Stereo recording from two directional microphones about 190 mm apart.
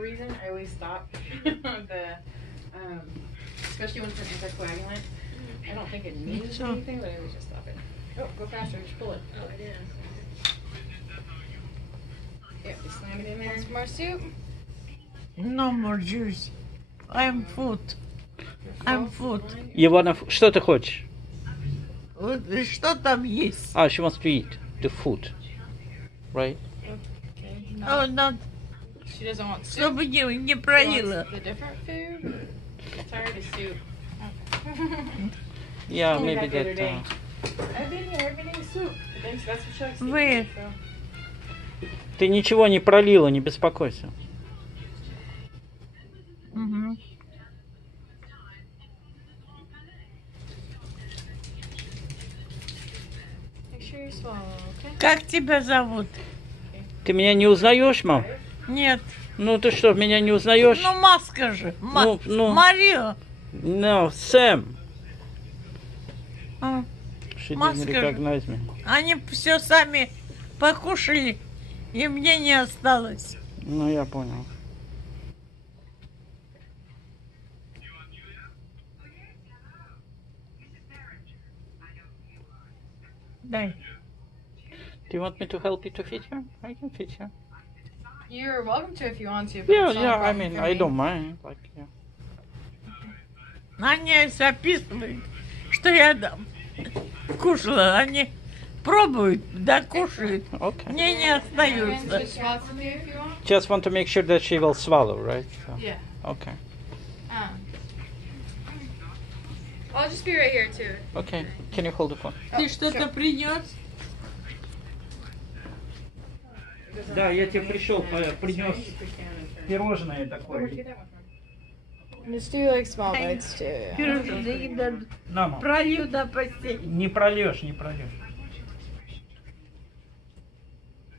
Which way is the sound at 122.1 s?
20° right (ahead or behind).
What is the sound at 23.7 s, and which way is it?
Speech, 5° right (ahead or behind).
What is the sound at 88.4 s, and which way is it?
A woman's voice, 50° right (ahead or behind).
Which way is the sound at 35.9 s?
Centre (ahead or behind).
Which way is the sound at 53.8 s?
45° right (ahead or behind).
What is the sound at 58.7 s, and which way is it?
Speech, 10° right (ahead or behind).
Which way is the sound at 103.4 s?
Centre (ahead or behind).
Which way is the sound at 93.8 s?
5° right (ahead or behind).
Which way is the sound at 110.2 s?
65° right (ahead or behind).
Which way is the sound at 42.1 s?
Centre (ahead or behind).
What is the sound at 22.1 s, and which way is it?
A man's voice, 20° right (ahead or behind).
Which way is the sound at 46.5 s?
15° right (ahead or behind).